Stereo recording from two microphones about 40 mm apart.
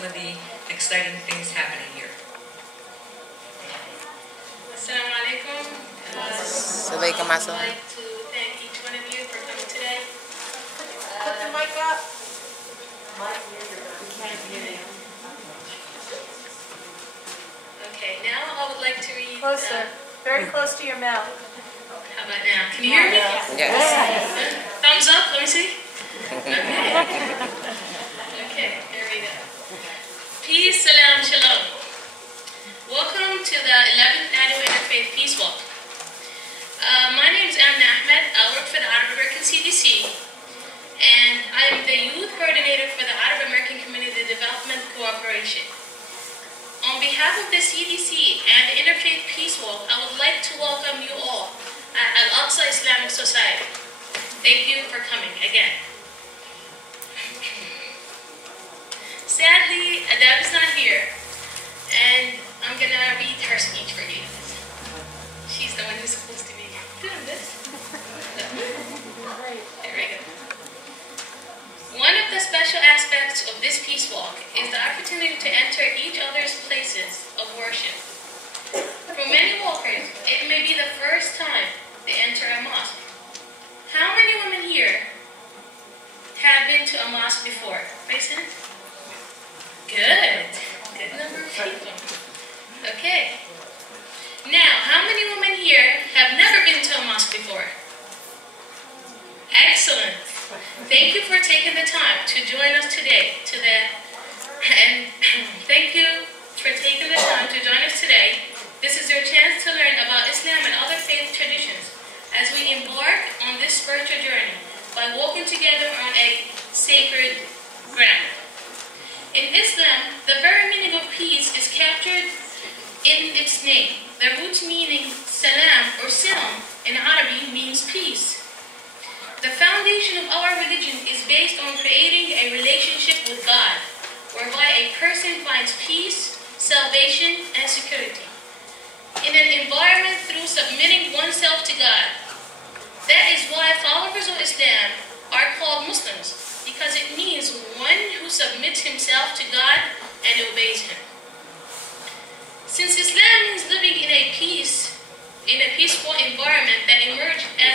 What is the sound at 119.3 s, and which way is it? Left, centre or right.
A woman's voice, right.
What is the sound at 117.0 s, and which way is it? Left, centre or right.
A woman's voice, right.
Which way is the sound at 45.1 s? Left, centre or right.
Centre.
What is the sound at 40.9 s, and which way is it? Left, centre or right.
Music, centre.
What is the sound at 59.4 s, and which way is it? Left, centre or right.
A woman's voice, centre.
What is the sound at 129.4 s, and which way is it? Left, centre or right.
A woman's voice, right.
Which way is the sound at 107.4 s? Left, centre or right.
Right.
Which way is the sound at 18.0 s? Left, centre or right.
Centre.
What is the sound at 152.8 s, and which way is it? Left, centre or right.
A woman's voice, centre.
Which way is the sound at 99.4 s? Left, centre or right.
Centre.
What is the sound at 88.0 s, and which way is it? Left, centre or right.
A woman's voice, left.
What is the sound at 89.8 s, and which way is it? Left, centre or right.
Insect, centre.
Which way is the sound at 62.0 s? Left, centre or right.
Centre.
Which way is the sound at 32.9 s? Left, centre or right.
Centre.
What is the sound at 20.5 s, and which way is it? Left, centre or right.
A woman's voice, left.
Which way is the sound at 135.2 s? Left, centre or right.
Right.